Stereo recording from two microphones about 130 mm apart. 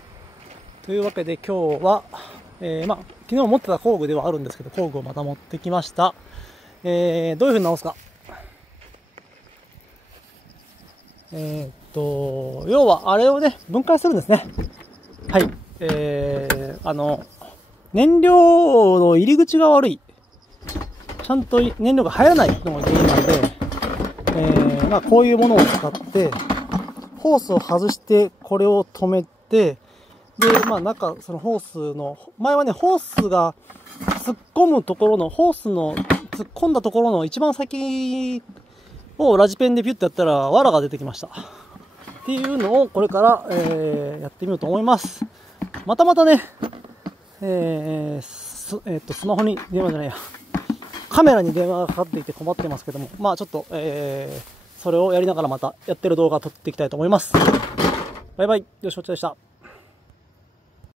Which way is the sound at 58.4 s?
10° right (ahead or behind).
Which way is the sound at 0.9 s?
Centre (ahead or behind).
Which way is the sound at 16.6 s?
Centre (ahead or behind).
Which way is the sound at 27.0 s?
30° left (ahead or behind).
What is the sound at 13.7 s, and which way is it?
Speech, 15° left (ahead or behind).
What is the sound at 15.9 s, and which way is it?
Speech, centre (ahead or behind).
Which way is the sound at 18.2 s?
20° left (ahead or behind).